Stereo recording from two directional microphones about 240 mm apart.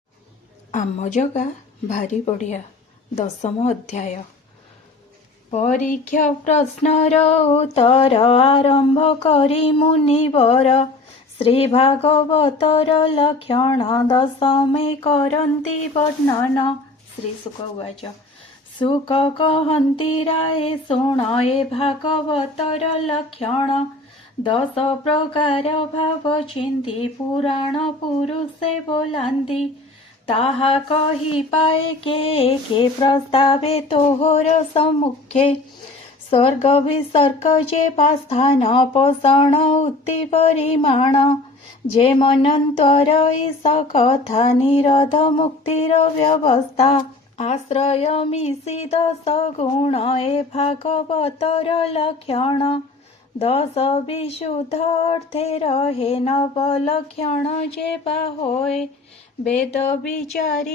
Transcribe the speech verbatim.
ଆମ ଜଗା ଭାରି ବଢ଼ିଆ। ଦଶମ ଅଧ୍ୟାୟ। ପରୀକ୍ଷା ପ୍ରଶ୍ନର ଉତ୍ତର ଆରମ୍ଭ କରି ମୁନିବର ଶ୍ରୀ ଭାଗବତର ଲକ୍ଷଣ ଦଶମେ କରନ୍ତି ବର୍ଣ୍ଣନ। ଶ୍ରୀ ଶୁକ ଉବାଚ। ଶୁକ କହନ୍ତି ରାଏ ଶୁଣ ଏ ଭାଗବତର ଲକ୍ଷଣ। ଦଶ ପ୍ରକାର ଭାବ ଚିନ୍ତି ପୁରାଣ ପୁରୁଷେ ବୋଲାନ୍ତି। ତାହା କହି ପାଏ କେ କେ ପ୍ରସ୍ତାବେ ତୋହର ସମ୍ମୁଖେ। ସ୍ୱର୍ଗ ବିସର୍ଗ ଯେ ବା ସ୍ଥାନ ପୋଷଣ ଉକ୍ତି ପରିମାଣ। ଯେ ମନ୍ୱନ୍ତର ଇସ କଥା ନିରୋଧ ମୁକ୍ତିର ବ୍ୟବସ୍ଥା। ଆଶ୍ରୟ ମିଶି ଦଶ ଗୁଣ ଏ ଭାଗବତର ଲକ୍ଷଣ। ଦଶ ବିଶୁଦ୍ଧ ଅର୍ଥେ ରହେ ନବ ଲକ୍ଷଣ ଯେ ବା ହୋଏ। ବେଦ ବିଚାରି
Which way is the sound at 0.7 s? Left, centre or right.
Left.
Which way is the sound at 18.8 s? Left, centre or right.
Centre.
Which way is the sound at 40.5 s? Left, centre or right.
Left.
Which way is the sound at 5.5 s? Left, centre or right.
Left.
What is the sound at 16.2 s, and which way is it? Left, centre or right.
Speech, centre.